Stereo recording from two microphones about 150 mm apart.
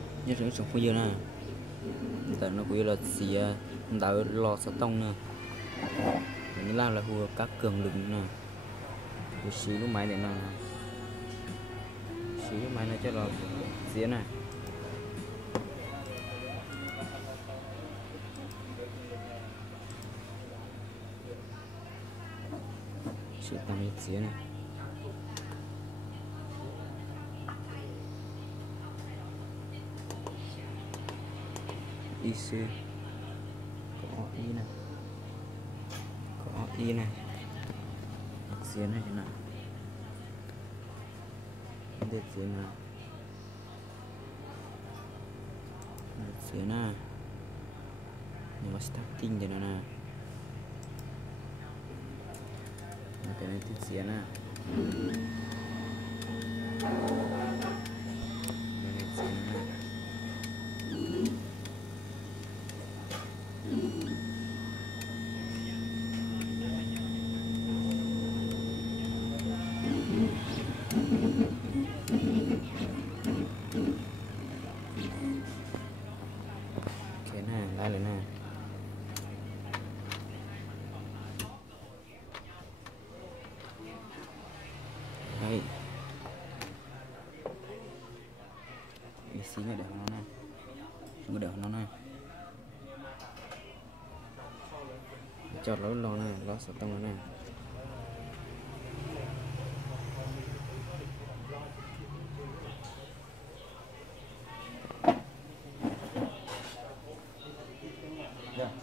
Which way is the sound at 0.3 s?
60° right (ahead or behind).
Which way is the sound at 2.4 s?
35° right (ahead or behind).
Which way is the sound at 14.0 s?
Centre (ahead or behind).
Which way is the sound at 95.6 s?
35° right (ahead or behind).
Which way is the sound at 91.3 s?
35° right (ahead or behind).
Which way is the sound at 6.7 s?
40° right (ahead or behind).